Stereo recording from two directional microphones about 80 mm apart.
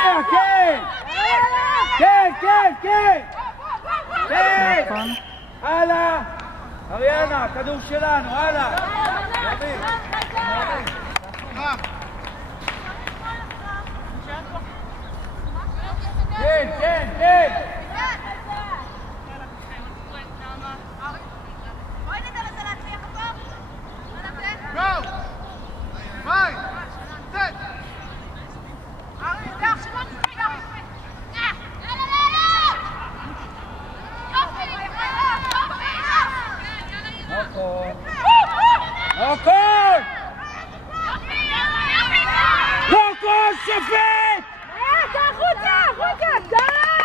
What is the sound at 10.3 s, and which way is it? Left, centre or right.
Run, left.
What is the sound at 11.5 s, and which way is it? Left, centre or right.
Speech, centre.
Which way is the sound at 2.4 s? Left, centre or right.
Left.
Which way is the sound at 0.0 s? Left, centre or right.
Left.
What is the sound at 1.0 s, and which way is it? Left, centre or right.
Run, centre.